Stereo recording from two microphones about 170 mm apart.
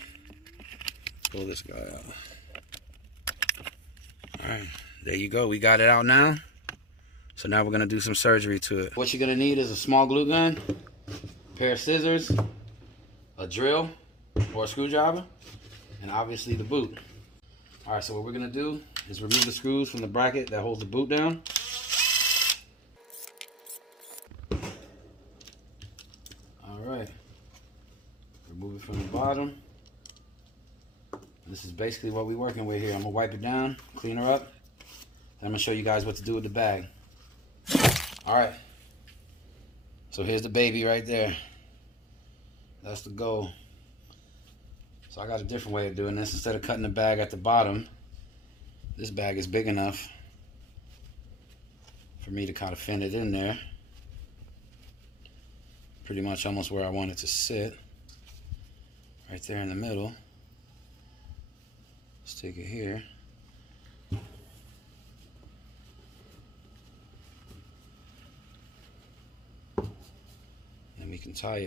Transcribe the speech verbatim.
Pull this guy out. Alright, there you go. We got it out now. So now we're going to do some surgery to it. What you're going to need is a small glue gun, a pair of scissors, a drill or a screwdriver, and obviously the boot. Alright, so what we're going to do is remove the screws from the bracket that holds the boot down. Alright, remove it from the bottom. This is basically what we're working with here. I'm going to wipe it down, clean her up, and I'm going to show you guys what to do with the bag. Alright, so here's the baby right there. That's the goal. So I got a different way of doing this. Instead of cutting the bag at the bottom, this bag is big enough for me to kind of fit it in there. Pretty much almost where I want it to sit. Right there in the middle. Let's take it here. And we can tie it.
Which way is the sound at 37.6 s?
Centre (ahead or behind).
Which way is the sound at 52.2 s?
55° left (ahead or behind).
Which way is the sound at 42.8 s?
45° left (ahead or behind).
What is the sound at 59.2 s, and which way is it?
Speech, 50° left (ahead or behind).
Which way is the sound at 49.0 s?
55° left (ahead or behind).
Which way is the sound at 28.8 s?
40° left (ahead or behind).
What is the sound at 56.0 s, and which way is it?
Speech, 50° left (ahead or behind).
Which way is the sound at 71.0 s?
60° left (ahead or behind).